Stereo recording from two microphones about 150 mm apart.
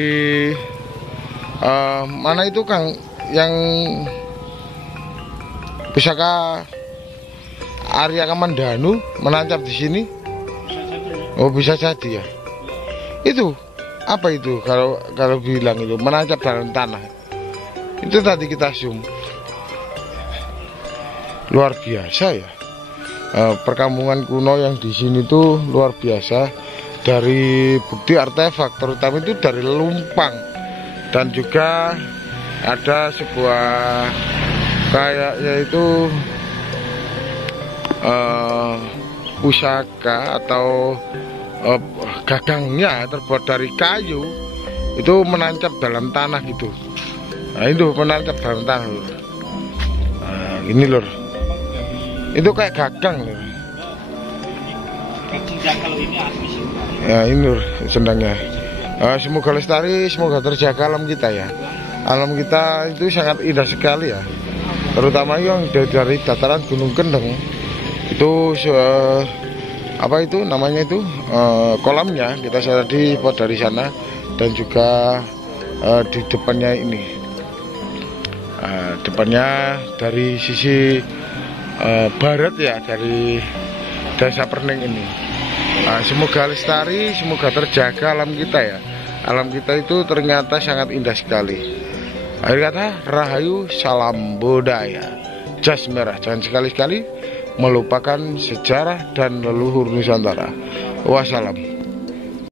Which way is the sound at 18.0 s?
5° right (ahead or behind).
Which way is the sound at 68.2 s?
10° right (ahead or behind).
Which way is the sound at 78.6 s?
5° right (ahead or behind).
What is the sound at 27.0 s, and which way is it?
A man's voice, 5° right (ahead or behind).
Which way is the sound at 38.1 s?
5° right (ahead or behind).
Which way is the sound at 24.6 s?
15° left (ahead or behind).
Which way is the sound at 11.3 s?
Centre (ahead or behind).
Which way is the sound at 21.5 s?
5° right (ahead or behind).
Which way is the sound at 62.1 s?
20° right (ahead or behind).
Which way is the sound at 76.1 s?
20° right (ahead or behind).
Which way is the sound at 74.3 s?
25° right (ahead or behind).